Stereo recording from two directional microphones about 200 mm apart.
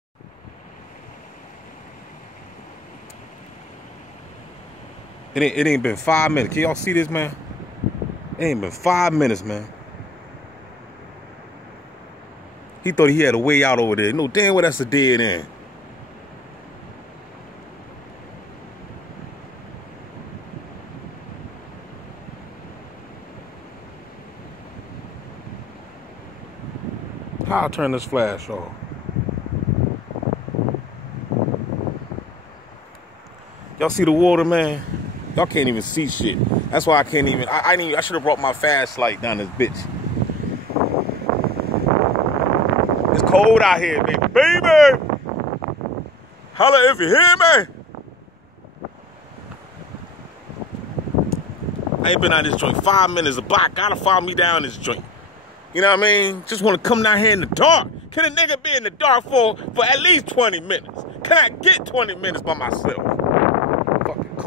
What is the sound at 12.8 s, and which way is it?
Speech, 15° left (ahead or behind).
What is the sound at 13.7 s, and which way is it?
Speech, 15° left (ahead or behind).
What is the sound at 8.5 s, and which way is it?
Speech, centre (ahead or behind).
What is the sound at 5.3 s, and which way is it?
Speech, centre (ahead or behind).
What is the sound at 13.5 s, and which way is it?
Speech, 5° left (ahead or behind).